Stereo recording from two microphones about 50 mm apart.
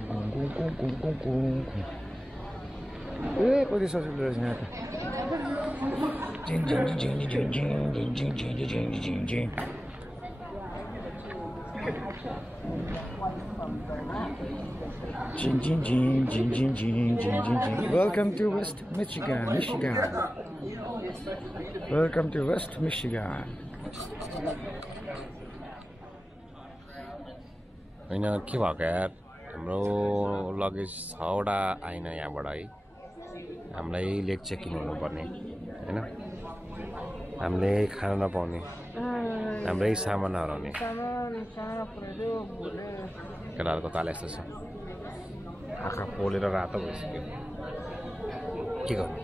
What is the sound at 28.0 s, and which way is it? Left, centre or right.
Speech, right.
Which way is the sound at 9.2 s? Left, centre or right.
Left.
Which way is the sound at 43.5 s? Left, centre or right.
Right.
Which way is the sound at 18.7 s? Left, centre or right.
Left.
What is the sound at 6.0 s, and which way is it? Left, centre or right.
A woman's voice, right.